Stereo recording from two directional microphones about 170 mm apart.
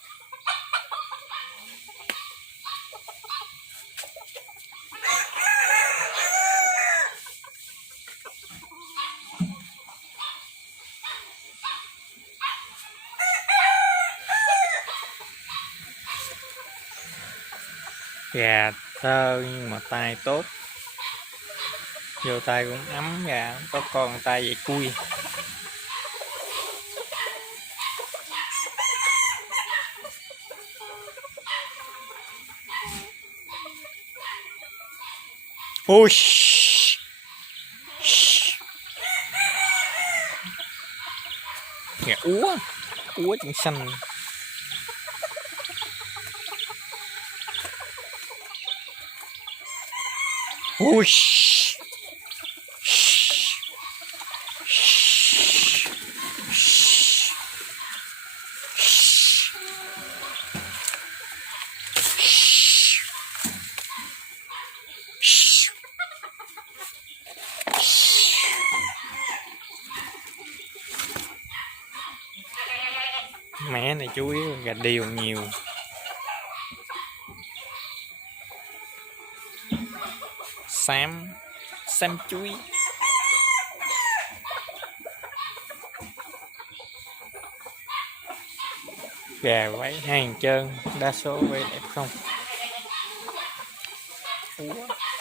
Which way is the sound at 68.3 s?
35° left (ahead or behind).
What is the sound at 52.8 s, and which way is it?
Snake, centre (ahead or behind).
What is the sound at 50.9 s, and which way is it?
Speech, 5° left (ahead or behind).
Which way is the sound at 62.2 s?
25° left (ahead or behind).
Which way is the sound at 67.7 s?
20° left (ahead or behind).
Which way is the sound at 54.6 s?
10° left (ahead or behind).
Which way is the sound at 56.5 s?
20° left (ahead or behind).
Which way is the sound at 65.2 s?
35° left (ahead or behind).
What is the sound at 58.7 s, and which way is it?
Owl, 15° left (ahead or behind).